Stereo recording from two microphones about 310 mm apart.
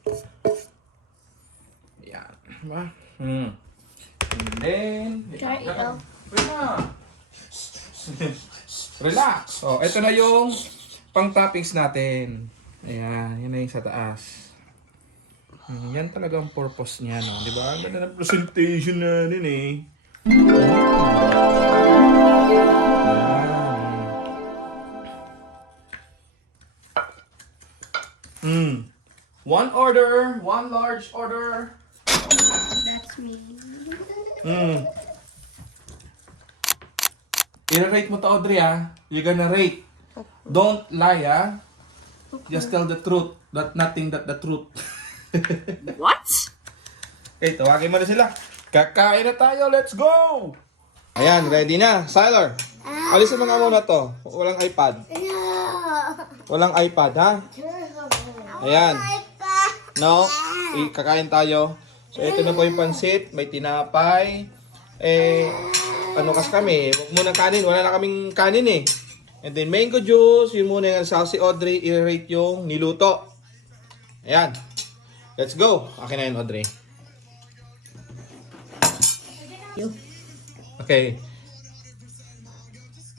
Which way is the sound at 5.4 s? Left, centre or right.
Centre.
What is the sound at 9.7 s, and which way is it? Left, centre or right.
Speech, right.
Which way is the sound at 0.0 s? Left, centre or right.
Right.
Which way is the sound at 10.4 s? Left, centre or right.
Centre.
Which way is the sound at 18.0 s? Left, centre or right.
Right.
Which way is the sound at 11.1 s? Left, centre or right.
Right.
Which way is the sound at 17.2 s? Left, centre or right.
Centre.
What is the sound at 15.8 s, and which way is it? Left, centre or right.
Speech, right.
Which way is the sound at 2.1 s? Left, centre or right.
Right.